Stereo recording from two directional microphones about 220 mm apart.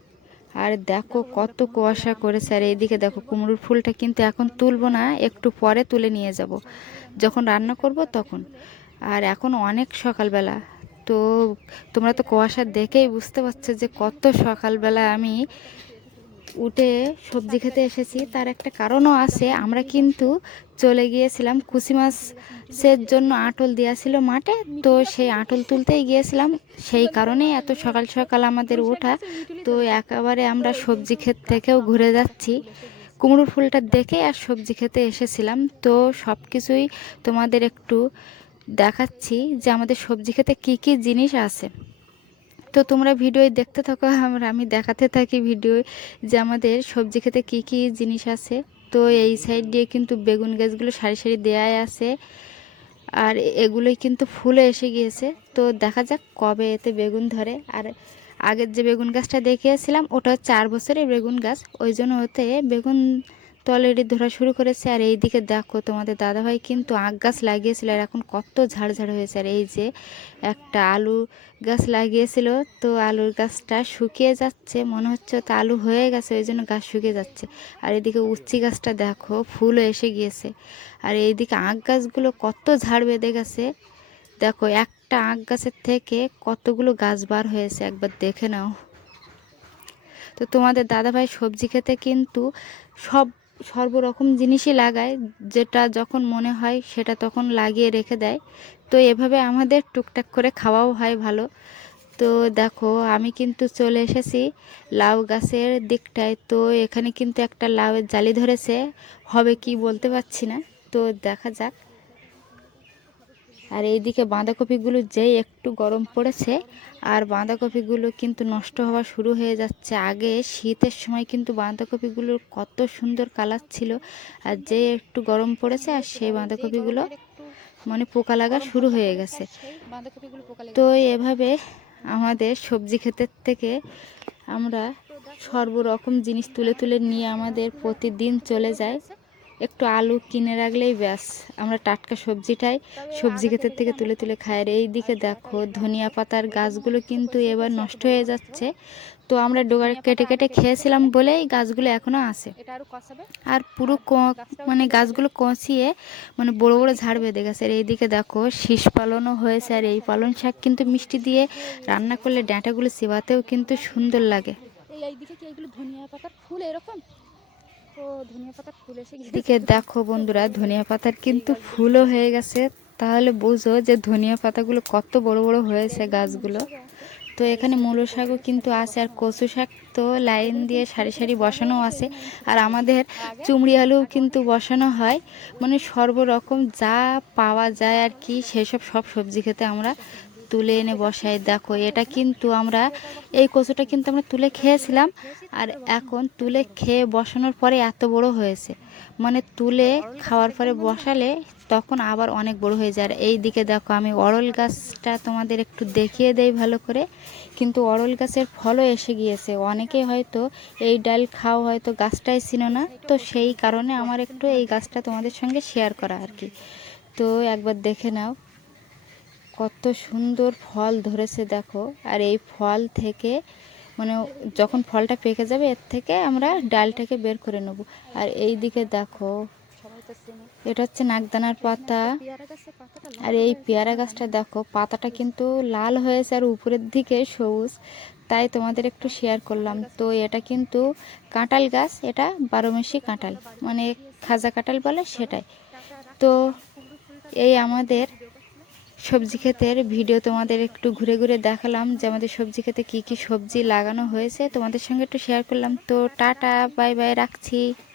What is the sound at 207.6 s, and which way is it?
Speech, 20° left (ahead or behind).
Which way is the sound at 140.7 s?
30° left (ahead or behind).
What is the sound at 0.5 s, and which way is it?
Speech, 30° left (ahead or behind).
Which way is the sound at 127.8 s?
30° left (ahead or behind).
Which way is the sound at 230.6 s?
25° left (ahead or behind).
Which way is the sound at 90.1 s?
35° left (ahead or behind).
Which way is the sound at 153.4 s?
45° left (ahead or behind).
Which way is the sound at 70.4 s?
35° left (ahead or behind).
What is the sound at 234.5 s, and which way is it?
Speech, 20° left (ahead or behind).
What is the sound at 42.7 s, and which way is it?
Speech, 40° left (ahead or behind).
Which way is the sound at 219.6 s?
25° left (ahead or behind).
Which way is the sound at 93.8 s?
30° left (ahead or behind).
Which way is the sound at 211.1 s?
25° left (ahead or behind).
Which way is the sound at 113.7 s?
25° left (ahead or behind).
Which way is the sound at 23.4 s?
40° left (ahead or behind).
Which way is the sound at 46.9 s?
35° left (ahead or behind).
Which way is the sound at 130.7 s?
30° left (ahead or behind).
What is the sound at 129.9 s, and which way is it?
Speech, centre (ahead or behind).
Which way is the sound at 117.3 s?
35° left (ahead or behind).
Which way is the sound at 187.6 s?
35° left (ahead or behind).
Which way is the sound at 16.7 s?
40° left (ahead or behind).